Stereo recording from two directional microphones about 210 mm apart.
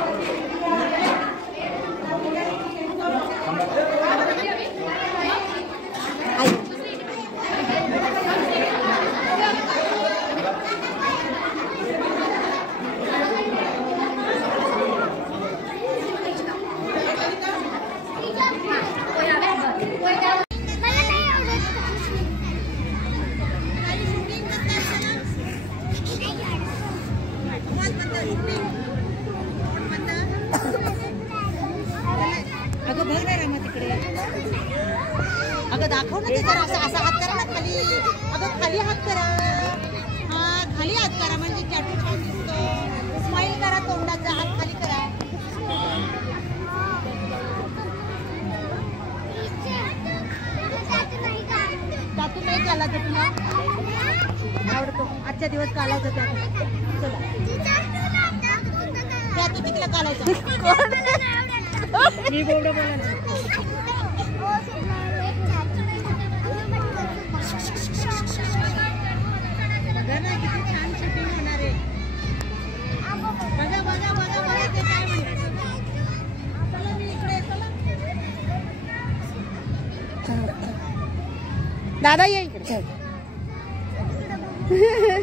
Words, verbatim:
अगं बघ ना रामा तिकडे, अगं दाखव ना ते जरा, असा हात करा ना खाली, अगं खाली हात करा, हा खाली हात करा म्हणजे टॅटू छान दिसतो. स्माइल करा, तोंडाचा हात खाली करा. टॅटू नाही काढायचं तुला आवडतो, आजच्या दिवस काढायचं टॅटू. चला टॅटू तिकडे काढायचं. मी बोलतो बोलायचं. बघा ना किती छान शूटिंग होणार आहे. बघा बघा बघा बघा ते काय म्हणतात. चला मी इकडे चला. दादा ये इकडे.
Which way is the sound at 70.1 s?
55° left (ahead or behind).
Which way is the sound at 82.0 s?
5° left (ahead or behind).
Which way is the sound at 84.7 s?
5° left (ahead or behind).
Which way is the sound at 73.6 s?
55° left (ahead or behind).